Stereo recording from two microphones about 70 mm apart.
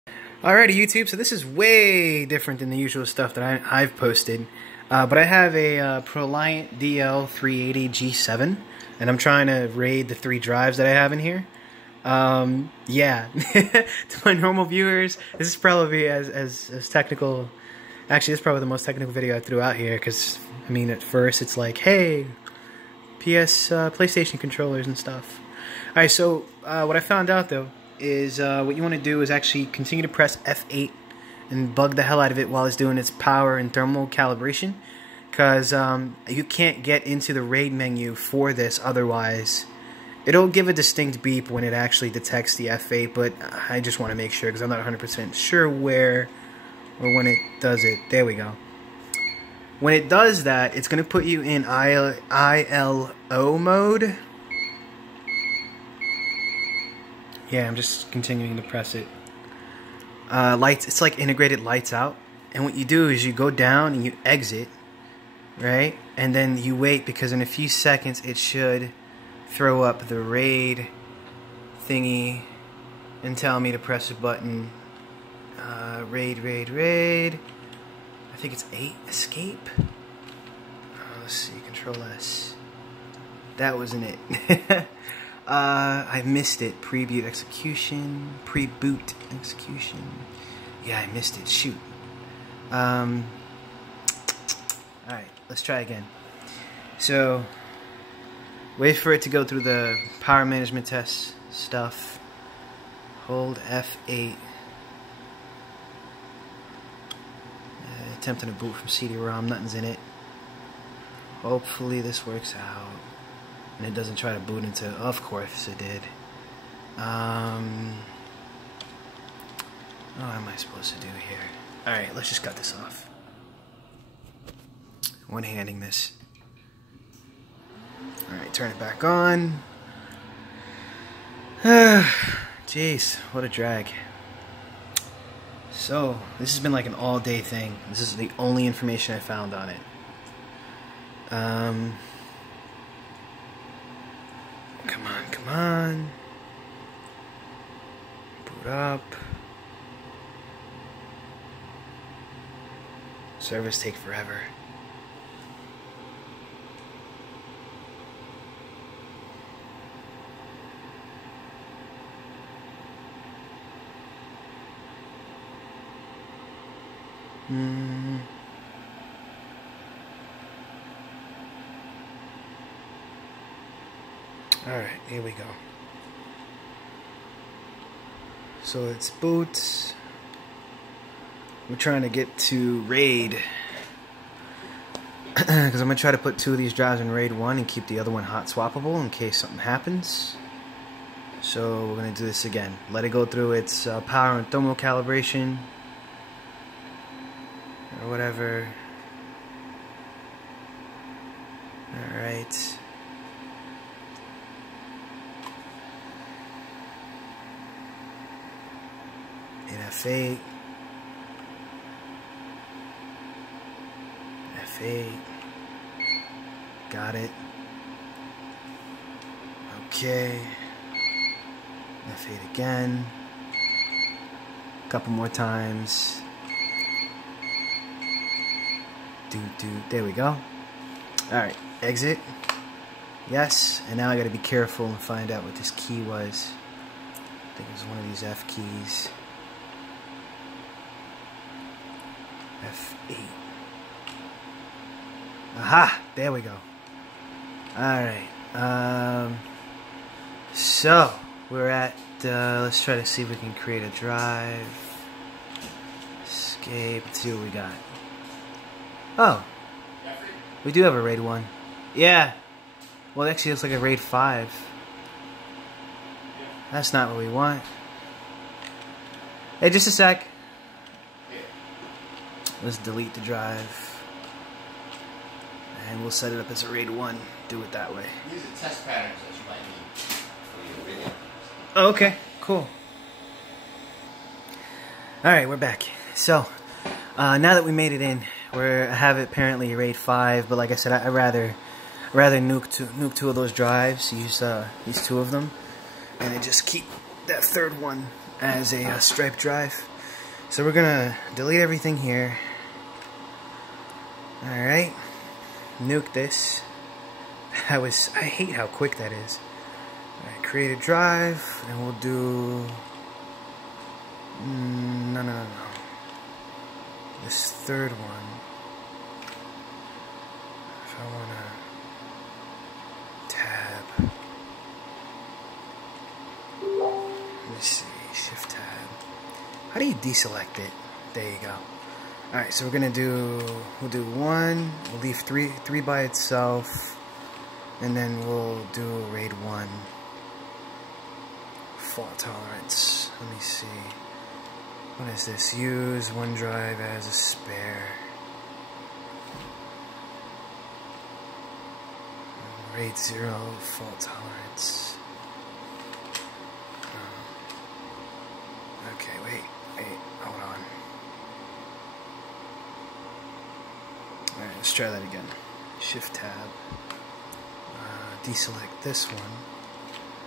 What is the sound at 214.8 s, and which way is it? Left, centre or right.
Speech, left.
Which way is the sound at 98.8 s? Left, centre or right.
Left.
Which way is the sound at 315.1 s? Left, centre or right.
Left.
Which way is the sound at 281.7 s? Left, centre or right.
Left.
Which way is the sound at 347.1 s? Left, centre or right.
Left.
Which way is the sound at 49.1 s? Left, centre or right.
Left.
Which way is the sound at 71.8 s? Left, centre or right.
Left.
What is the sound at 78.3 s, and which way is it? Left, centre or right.
Speech, left.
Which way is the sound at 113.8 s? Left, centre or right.
Left.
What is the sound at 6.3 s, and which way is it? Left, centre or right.
Speech, left.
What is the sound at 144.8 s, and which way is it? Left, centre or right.
Speech, left.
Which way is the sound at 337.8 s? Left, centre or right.
Left.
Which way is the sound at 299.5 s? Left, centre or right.
Left.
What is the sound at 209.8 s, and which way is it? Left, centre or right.
Music, left.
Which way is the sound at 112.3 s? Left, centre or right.
Left.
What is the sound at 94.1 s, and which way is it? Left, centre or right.
Rodents, left.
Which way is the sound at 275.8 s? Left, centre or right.
Left.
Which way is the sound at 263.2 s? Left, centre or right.
Left.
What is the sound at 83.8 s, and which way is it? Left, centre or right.
Speech, left.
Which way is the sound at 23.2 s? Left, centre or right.
Left.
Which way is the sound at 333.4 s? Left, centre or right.
Left.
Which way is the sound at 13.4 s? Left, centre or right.
Left.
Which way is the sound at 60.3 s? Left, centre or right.
Left.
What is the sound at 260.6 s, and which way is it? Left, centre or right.
Speech, left.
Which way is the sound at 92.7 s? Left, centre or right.
Left.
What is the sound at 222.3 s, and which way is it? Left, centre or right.
Music, left.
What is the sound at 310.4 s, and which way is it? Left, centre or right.
Speech, left.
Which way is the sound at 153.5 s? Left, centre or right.
Centre.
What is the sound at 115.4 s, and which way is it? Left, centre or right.
Speech, left.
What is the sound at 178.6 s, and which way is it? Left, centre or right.
Speech, left.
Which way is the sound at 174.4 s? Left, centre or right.
Left.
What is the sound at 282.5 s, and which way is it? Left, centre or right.
Speech, left.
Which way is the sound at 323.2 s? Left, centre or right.
Left.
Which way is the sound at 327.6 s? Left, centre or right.
Left.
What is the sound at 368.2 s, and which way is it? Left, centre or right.
Speech, left.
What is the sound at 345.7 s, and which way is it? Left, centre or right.
Speech, left.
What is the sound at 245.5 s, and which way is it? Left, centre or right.
Speech, left.